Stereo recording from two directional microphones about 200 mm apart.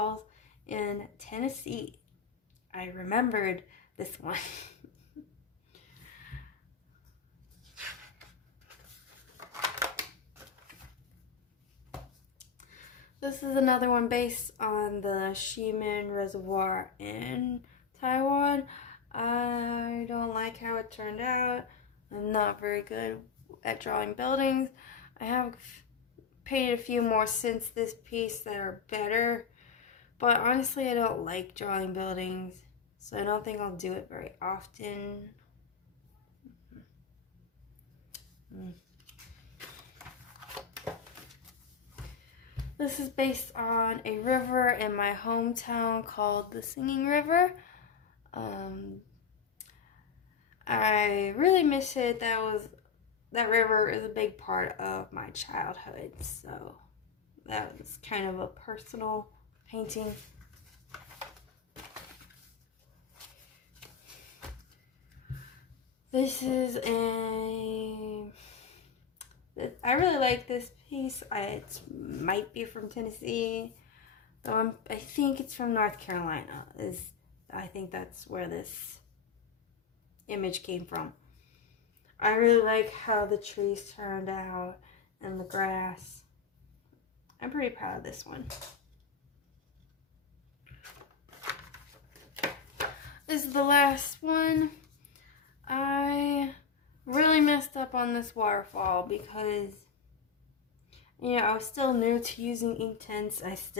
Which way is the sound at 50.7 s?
35° left (ahead or behind).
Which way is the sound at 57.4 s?
35° left (ahead or behind).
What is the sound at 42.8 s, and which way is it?
Speech, 35° left (ahead or behind).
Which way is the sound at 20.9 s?
35° left (ahead or behind).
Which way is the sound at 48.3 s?
35° left (ahead or behind).